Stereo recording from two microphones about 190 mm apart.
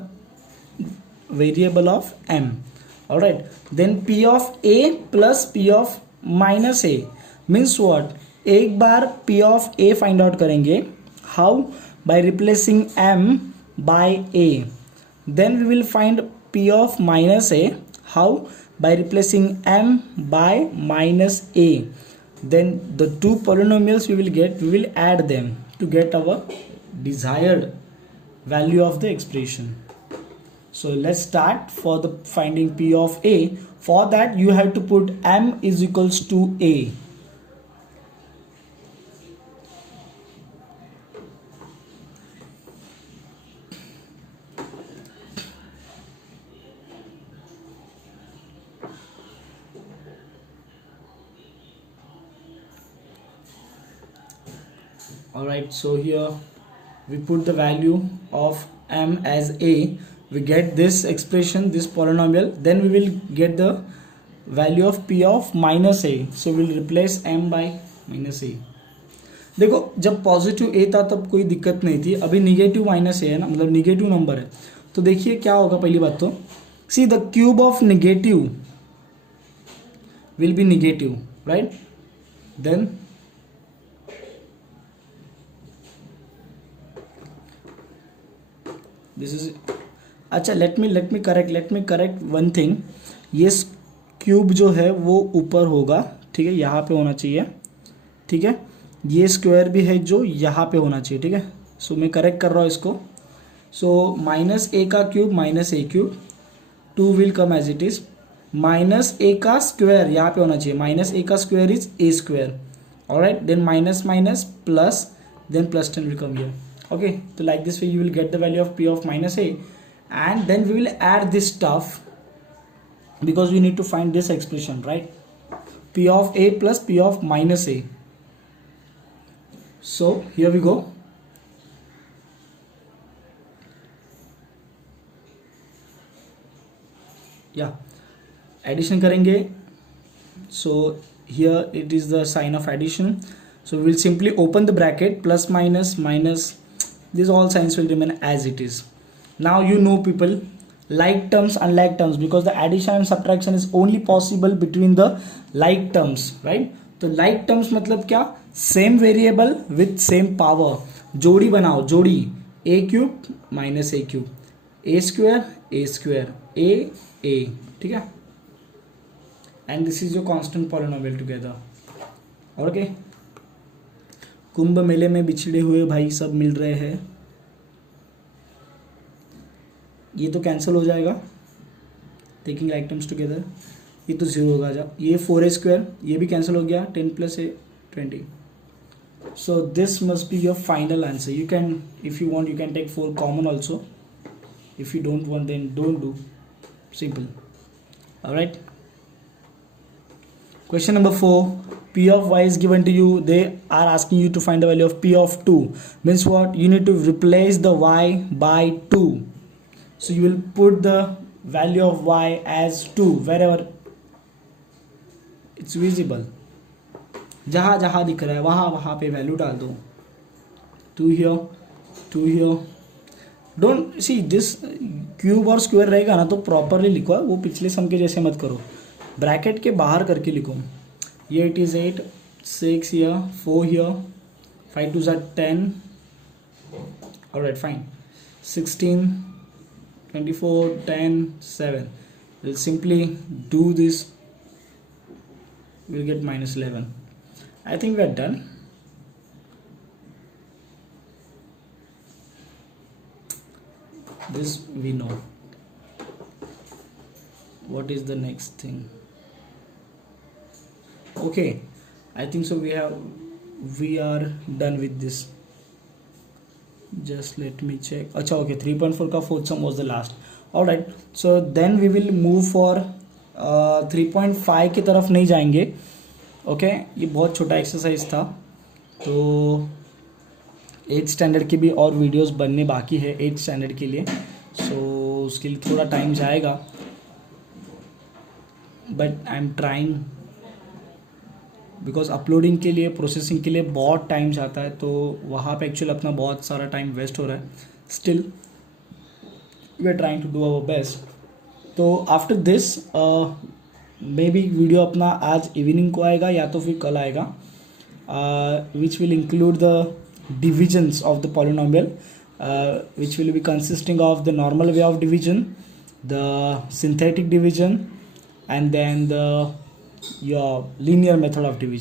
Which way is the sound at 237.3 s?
60° right (ahead or behind).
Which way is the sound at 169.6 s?
55° right (ahead or behind).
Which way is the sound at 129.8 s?
60° right (ahead or behind).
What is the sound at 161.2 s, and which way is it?
Speech, 60° right (ahead or behind).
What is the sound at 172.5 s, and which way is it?
A man's voice, 60° right (ahead or behind).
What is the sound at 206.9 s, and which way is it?
Speech, 60° right (ahead or behind).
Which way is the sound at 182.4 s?
60° right (ahead or behind).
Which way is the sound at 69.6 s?
60° right (ahead or behind).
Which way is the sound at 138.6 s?
60° right (ahead or behind).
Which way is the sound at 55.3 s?
60° right (ahead or behind).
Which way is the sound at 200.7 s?
60° right (ahead or behind).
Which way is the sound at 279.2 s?
60° right (ahead or behind).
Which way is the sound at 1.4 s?
55° right (ahead or behind).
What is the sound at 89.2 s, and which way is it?
Speech, 50° right (ahead or behind).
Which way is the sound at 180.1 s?
60° right (ahead or behind).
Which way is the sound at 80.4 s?
55° right (ahead or behind).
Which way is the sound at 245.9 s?
55° right (ahead or behind).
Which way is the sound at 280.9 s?
55° right (ahead or behind).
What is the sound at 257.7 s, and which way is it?
Speech, 55° right (ahead or behind).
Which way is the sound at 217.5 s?
60° right (ahead or behind).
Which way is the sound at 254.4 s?
55° right (ahead or behind).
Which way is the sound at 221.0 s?
60° right (ahead or behind).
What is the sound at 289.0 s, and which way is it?
Speech, 55° right (ahead or behind).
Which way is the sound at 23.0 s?
55° right (ahead or behind).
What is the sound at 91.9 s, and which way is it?
Speech, 55° right (ahead or behind).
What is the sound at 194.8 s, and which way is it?
Speech, 45° right (ahead or behind).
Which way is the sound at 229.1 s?
50° right (ahead or behind).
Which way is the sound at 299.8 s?
45° right (ahead or behind).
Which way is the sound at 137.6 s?
55° right (ahead or behind).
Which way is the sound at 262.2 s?
55° right (ahead or behind).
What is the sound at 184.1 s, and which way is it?
A man's voice, 60° right (ahead or behind).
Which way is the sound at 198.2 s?
55° right (ahead or behind).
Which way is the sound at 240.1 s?
60° right (ahead or behind).